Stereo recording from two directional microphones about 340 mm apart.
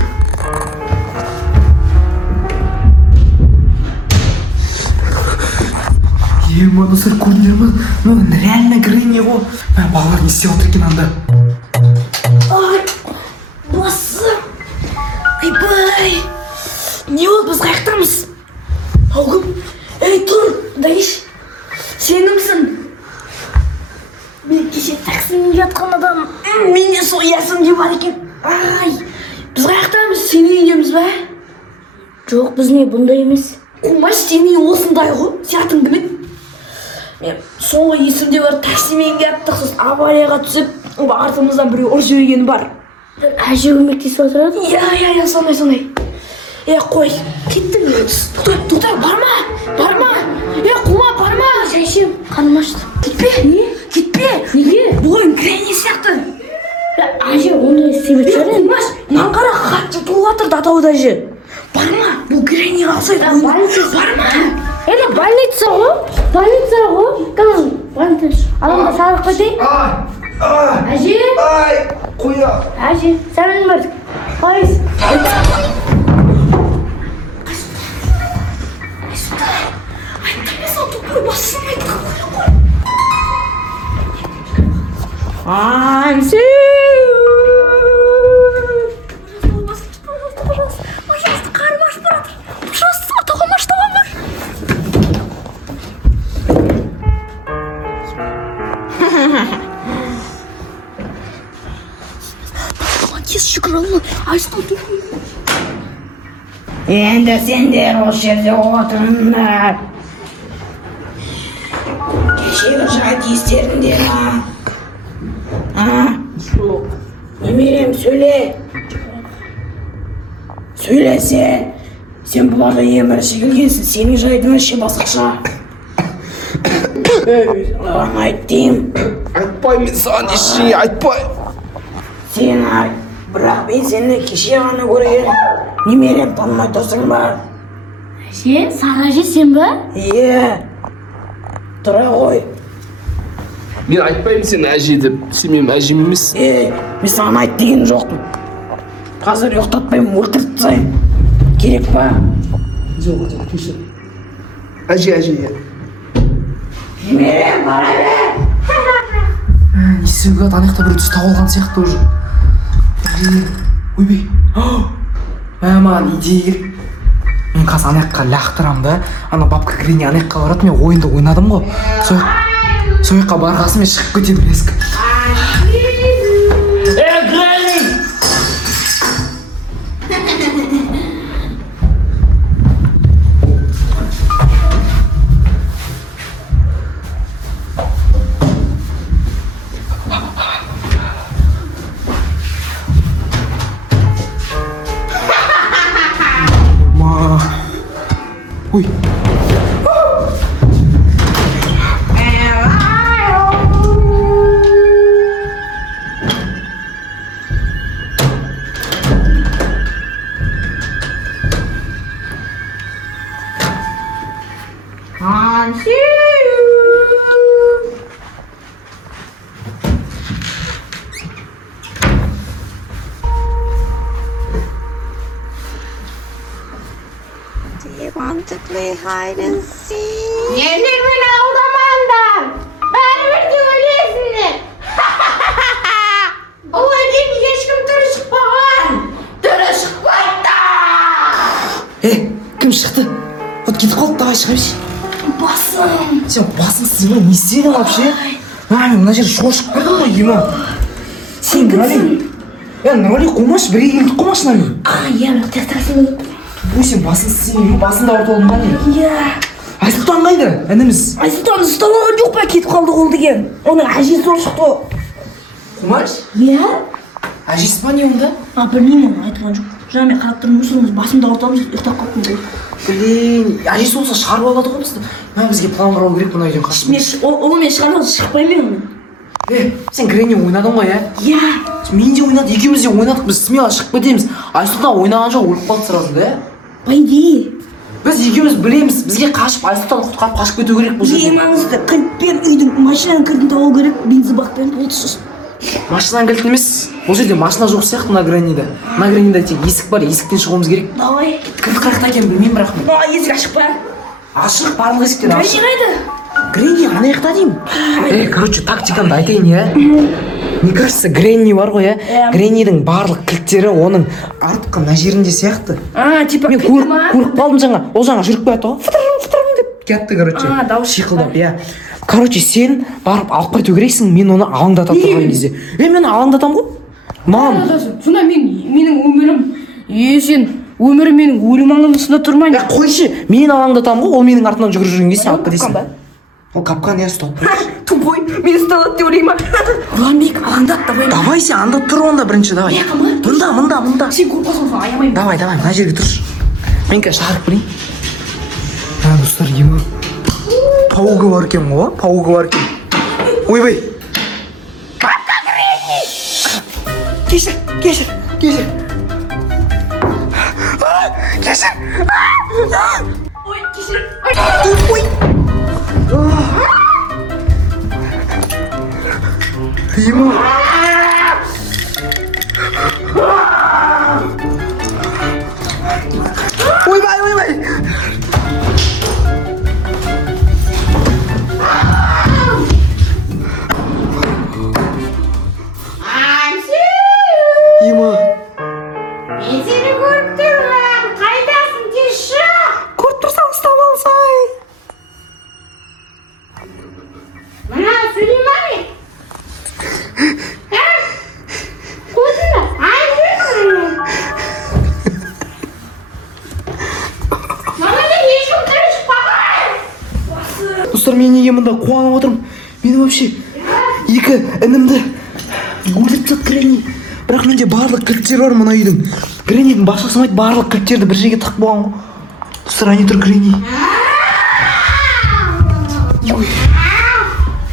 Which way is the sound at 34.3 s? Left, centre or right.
Centre.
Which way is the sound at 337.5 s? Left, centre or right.
Centre.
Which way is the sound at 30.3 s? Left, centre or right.
Centre.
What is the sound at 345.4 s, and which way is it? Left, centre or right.
Speech, centre.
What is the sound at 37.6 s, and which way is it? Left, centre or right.
A woman's voice, centre.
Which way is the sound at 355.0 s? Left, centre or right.
Centre.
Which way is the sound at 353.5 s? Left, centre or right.
Centre.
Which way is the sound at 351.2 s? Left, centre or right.
Centre.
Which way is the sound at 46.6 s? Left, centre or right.
Centre.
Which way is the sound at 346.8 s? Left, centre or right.
Right.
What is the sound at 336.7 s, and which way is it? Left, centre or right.
A man's voice, right.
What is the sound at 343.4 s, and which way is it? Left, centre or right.
Speech, centre.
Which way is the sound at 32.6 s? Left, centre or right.
Centre.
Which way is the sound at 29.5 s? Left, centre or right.
Centre.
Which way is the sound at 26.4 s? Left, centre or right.
Right.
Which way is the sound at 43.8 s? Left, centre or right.
Centre.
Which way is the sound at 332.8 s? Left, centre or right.
Centre.